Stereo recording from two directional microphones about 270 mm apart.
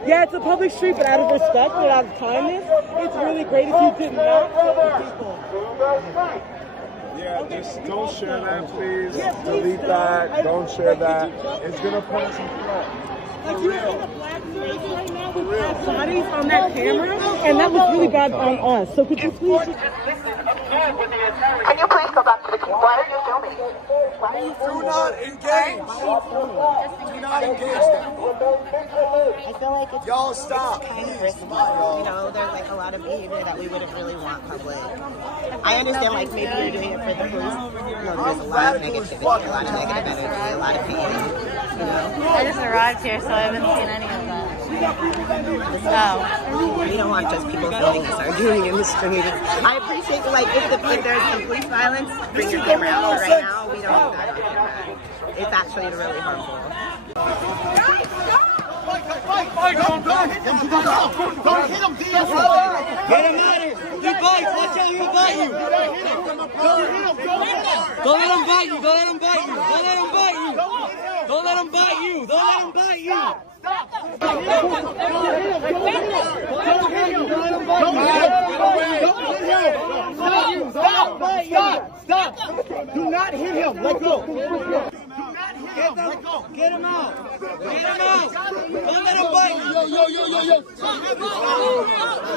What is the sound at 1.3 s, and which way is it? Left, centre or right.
Speech, centre.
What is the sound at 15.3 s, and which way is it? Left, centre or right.
Speech, centre.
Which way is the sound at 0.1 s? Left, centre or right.
Right.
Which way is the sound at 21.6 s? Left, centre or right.
Centre.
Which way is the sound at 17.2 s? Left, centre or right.
Centre.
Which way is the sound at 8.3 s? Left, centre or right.
Centre.